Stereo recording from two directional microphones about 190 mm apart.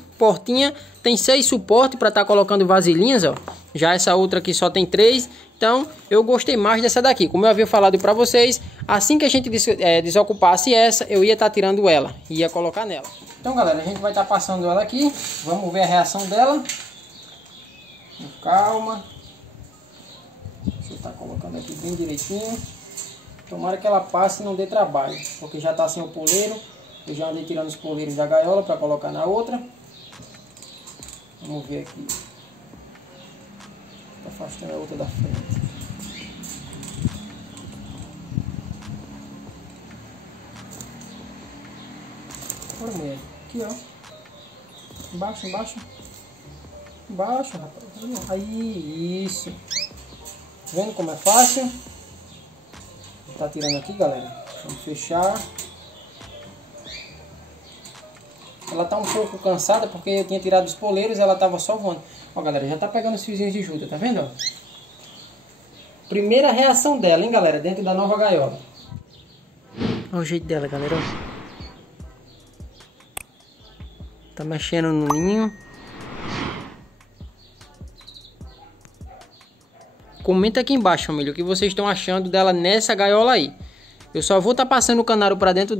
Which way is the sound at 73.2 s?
Centre (ahead or behind).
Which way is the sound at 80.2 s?
5° right (ahead or behind).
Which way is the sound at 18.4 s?
35° right (ahead or behind).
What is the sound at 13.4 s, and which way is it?
Speech, 20° right (ahead or behind).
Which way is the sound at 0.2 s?
Centre (ahead or behind).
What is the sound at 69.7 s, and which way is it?
Speech, centre (ahead or behind).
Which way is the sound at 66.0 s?
45° right (ahead or behind).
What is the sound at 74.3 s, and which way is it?
Speech, centre (ahead or behind).